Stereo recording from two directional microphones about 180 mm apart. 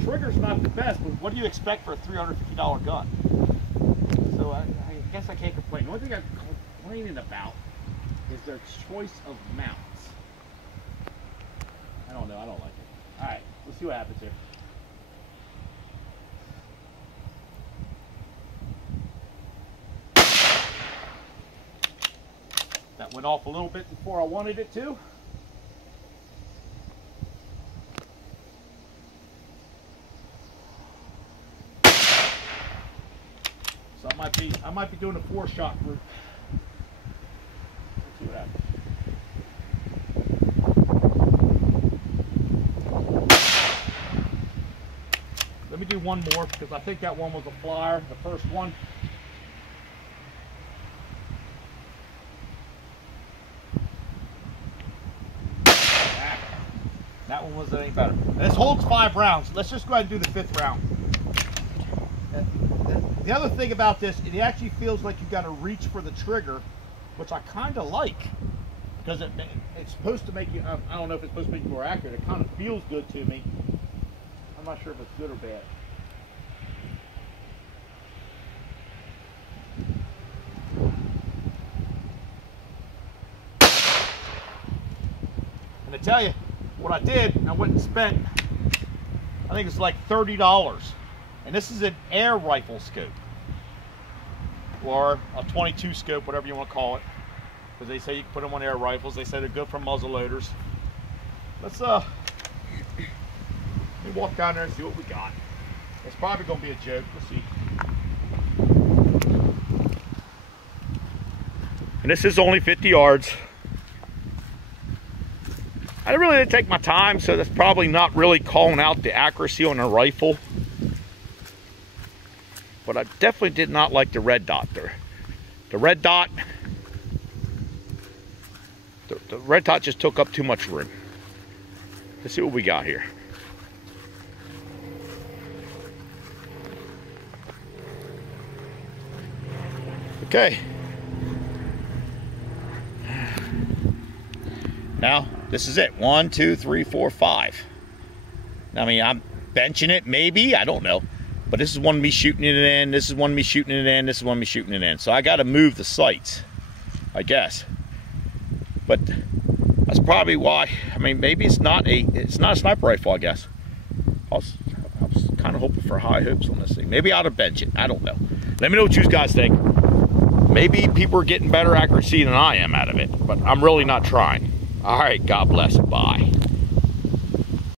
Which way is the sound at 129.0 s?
15° right (ahead or behind).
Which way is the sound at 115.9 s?
10° right (ahead or behind).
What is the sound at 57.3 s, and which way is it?
Speech, 25° right (ahead or behind).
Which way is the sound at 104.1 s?
25° right (ahead or behind).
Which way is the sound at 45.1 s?
25° right (ahead or behind).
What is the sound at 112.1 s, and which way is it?
Speech, 10° right (ahead or behind).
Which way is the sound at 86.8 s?
20° right (ahead or behind).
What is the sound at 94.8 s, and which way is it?
Speech, 25° right (ahead or behind).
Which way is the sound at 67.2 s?
25° right (ahead or behind).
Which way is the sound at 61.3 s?
20° right (ahead or behind).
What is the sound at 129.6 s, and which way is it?
Speech, 20° right (ahead or behind).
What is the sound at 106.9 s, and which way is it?
Speech, 25° right (ahead or behind).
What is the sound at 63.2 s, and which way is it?
Speech, 25° right (ahead or behind).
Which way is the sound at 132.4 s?
15° right (ahead or behind).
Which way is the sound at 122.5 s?
10° right (ahead or behind).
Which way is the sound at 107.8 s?
5° right (ahead or behind).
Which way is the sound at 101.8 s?
20° right (ahead or behind).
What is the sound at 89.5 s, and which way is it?
Speech, 25° right (ahead or behind).